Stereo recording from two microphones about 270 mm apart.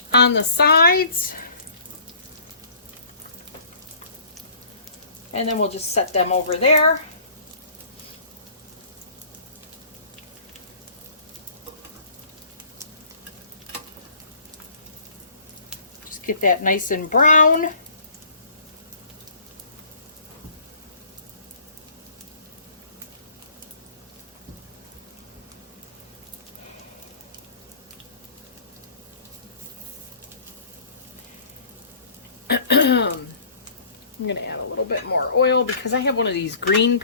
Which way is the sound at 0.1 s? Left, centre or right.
Left.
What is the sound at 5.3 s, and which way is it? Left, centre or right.
Speech, left.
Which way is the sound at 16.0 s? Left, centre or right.
Left.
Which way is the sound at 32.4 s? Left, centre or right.
Left.